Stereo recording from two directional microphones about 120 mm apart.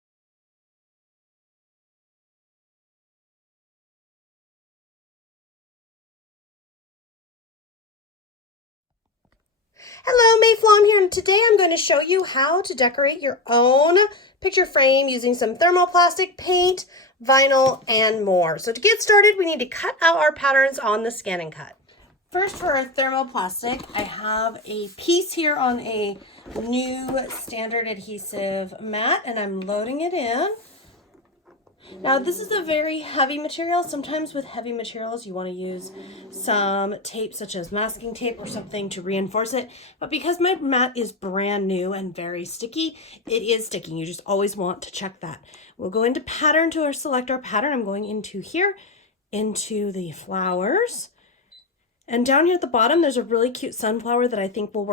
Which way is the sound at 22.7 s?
45° left (ahead or behind).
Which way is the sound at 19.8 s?
10° left (ahead or behind).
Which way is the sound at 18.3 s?
30° left (ahead or behind).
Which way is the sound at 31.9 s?
50° left (ahead or behind).